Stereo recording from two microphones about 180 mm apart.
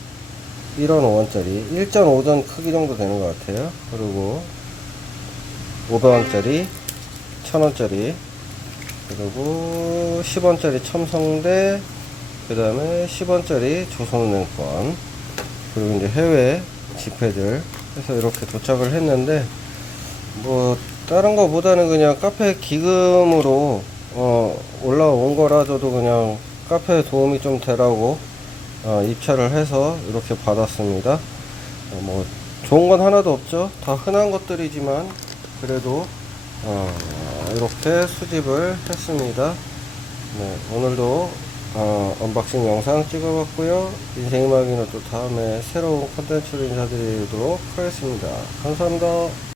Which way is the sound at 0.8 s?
15° right (ahead or behind).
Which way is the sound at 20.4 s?
15° right (ahead or behind).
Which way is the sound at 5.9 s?
Centre (ahead or behind).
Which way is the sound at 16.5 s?
Centre (ahead or behind).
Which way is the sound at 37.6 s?
10° right (ahead or behind).